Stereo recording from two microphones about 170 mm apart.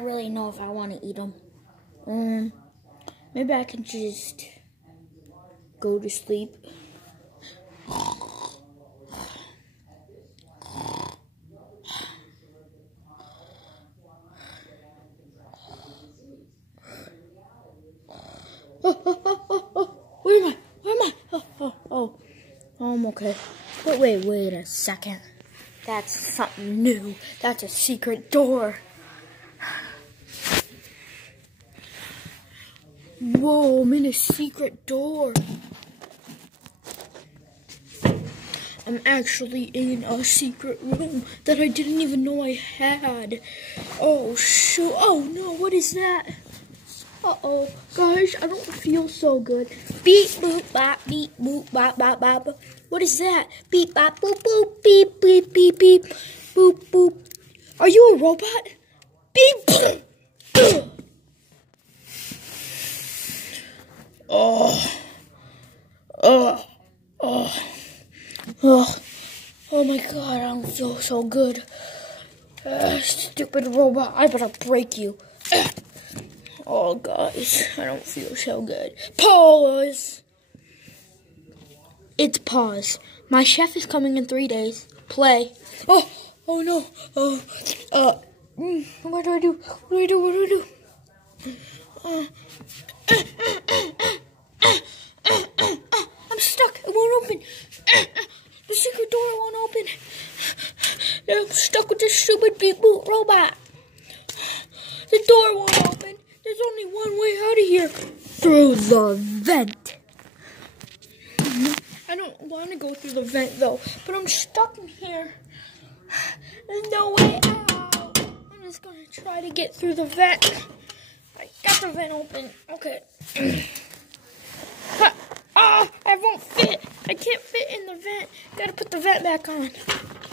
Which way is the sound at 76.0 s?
35° left (ahead or behind).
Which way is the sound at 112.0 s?
50° left (ahead or behind).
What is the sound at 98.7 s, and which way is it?
Speech, 40° left (ahead or behind).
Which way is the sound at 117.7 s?
30° right (ahead or behind).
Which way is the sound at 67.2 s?
40° left (ahead or behind).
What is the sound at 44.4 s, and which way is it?
Owl, 40° left (ahead or behind).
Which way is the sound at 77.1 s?
40° left (ahead or behind).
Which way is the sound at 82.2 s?
30° left (ahead or behind).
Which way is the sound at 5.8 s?
40° left (ahead or behind).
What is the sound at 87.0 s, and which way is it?
Speech, 35° left (ahead or behind).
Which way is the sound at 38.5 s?
50° left (ahead or behind).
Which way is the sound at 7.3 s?
35° left (ahead or behind).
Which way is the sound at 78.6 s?
35° left (ahead or behind).